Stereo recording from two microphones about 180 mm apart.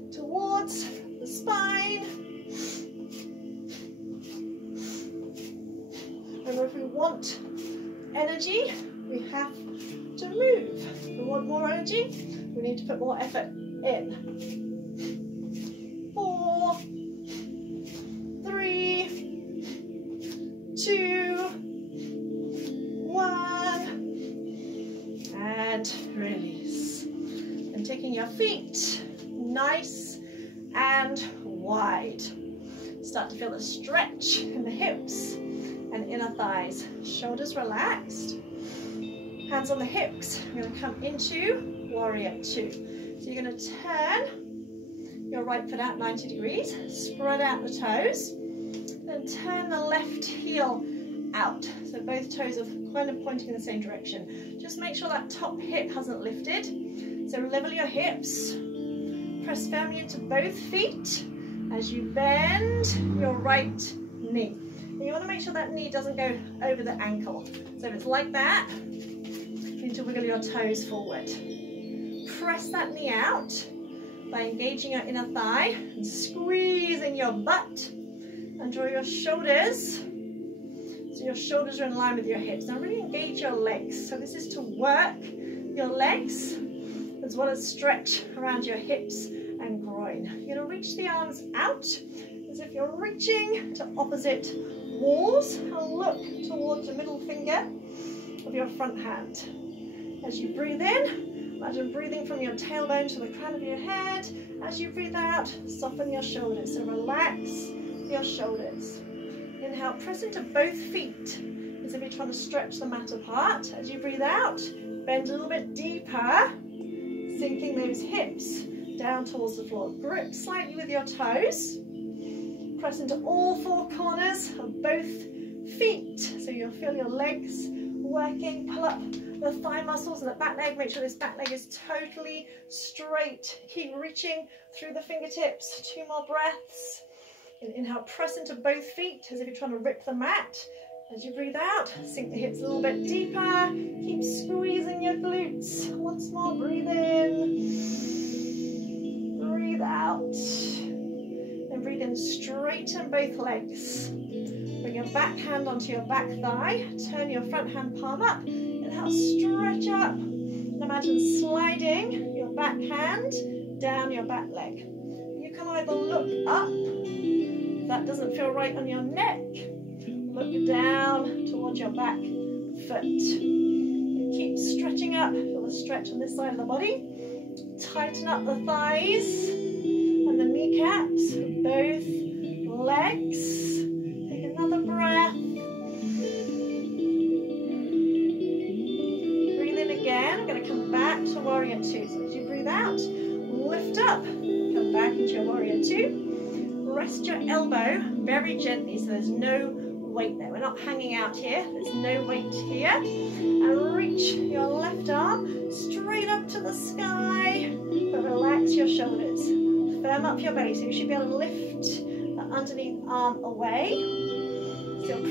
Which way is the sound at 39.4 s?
15° right (ahead or behind).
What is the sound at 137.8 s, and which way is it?
A woman's voice, 15° right (ahead or behind).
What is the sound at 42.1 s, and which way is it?
A woman's voice, 20° right (ahead or behind).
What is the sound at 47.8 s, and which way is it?
Music, 15° right (ahead or behind).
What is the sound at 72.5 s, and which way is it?
A woman's voice, 15° right (ahead or behind).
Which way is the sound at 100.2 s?
15° right (ahead or behind).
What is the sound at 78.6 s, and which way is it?
A woman's voice, 15° right (ahead or behind).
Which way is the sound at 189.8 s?
10° right (ahead or behind).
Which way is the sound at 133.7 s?
15° right (ahead or behind).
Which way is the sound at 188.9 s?
35° left (ahead or behind).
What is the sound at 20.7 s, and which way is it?
Music, 20° right (ahead or behind).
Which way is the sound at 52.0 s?
15° right (ahead or behind).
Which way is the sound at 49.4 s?
15° right (ahead or behind).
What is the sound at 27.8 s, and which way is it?
A woman's voice, 20° right (ahead or behind).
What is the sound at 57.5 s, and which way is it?
A woman's voice, 15° right (ahead or behind).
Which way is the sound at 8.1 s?
20° right (ahead or behind).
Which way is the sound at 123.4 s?
15° right (ahead or behind).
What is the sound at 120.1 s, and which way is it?
A woman's voice, 15° right (ahead or behind).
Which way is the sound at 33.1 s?
20° right (ahead or behind).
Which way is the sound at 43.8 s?
15° right (ahead or behind).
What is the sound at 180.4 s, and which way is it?
Music, 10° right (ahead or behind).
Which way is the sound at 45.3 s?
20° right (ahead or behind).